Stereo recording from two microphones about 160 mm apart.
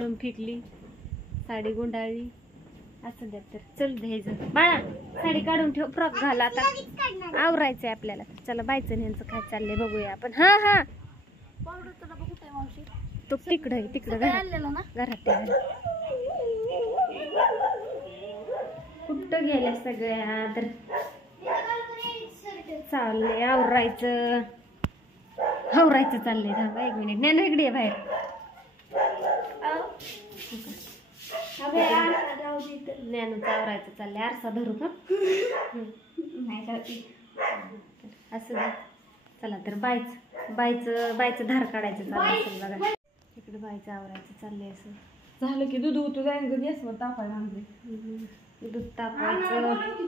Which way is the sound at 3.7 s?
5° left (ahead or behind).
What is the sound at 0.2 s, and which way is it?
A woman's voice, 5° left (ahead or behind).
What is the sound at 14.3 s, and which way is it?
A woman's voice, 10° right (ahead or behind).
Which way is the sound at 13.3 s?
15° left (ahead or behind).